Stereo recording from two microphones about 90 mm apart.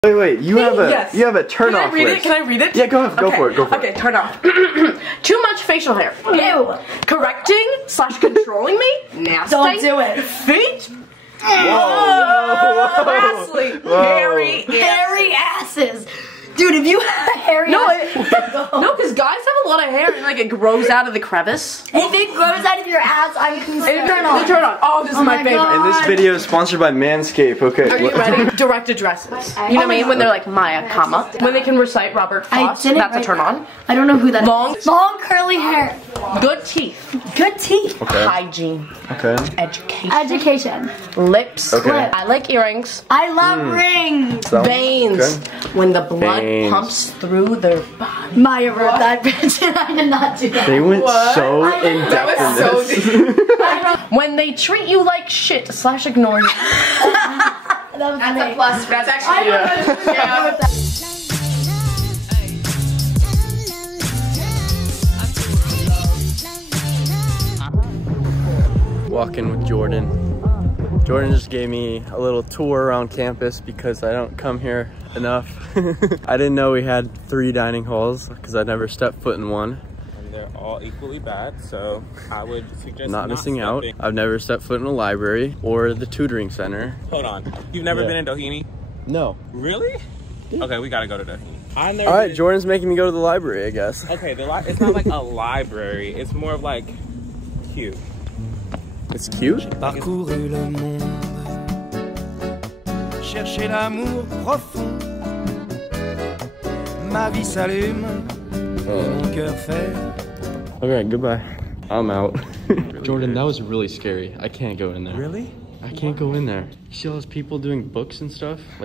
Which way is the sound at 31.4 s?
40° left (ahead or behind).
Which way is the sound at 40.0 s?
40° right (ahead or behind).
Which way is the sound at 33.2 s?
5° left (ahead or behind).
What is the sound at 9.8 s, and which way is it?
A woman's voice, 25° right (ahead or behind).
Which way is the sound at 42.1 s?
40° right (ahead or behind).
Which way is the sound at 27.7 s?
5° right (ahead or behind).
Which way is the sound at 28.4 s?
20° left (ahead or behind).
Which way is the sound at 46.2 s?
15° left (ahead or behind).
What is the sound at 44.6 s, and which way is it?
Speech, 40° right (ahead or behind).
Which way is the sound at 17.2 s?
30° left (ahead or behind).